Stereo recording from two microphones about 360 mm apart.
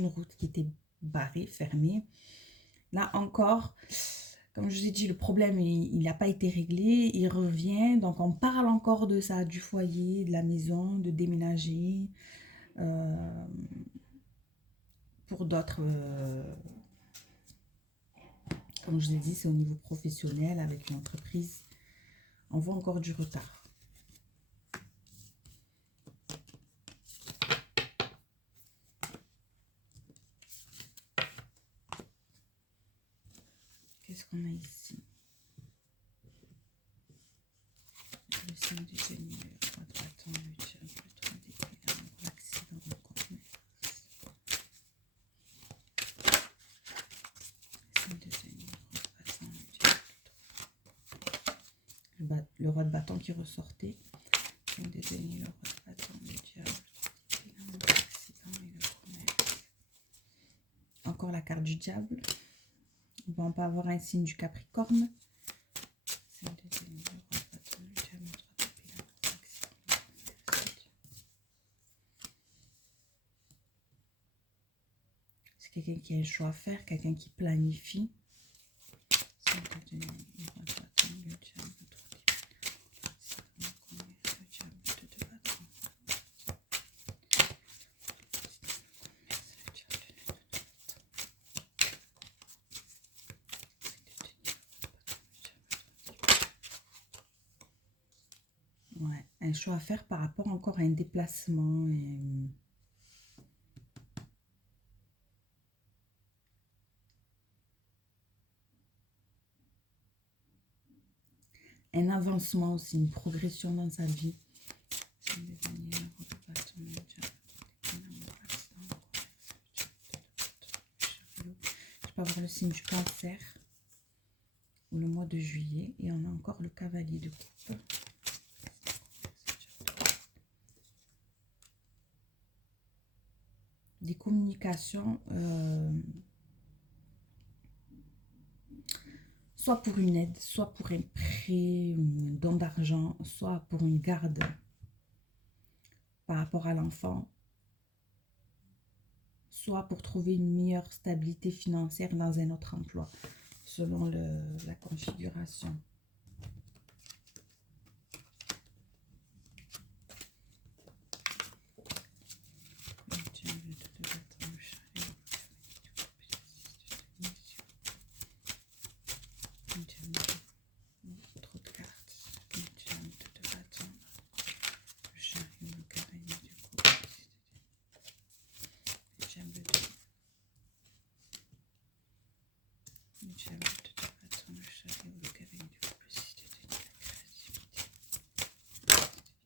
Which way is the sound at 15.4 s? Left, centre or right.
Right.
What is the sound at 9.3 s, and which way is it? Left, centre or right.
Speech, right.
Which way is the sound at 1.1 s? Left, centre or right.
Right.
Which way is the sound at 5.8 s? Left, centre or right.
Right.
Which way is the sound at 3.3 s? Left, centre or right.
Right.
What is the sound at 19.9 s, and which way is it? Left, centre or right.
Speech, right.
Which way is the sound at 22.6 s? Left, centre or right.
Right.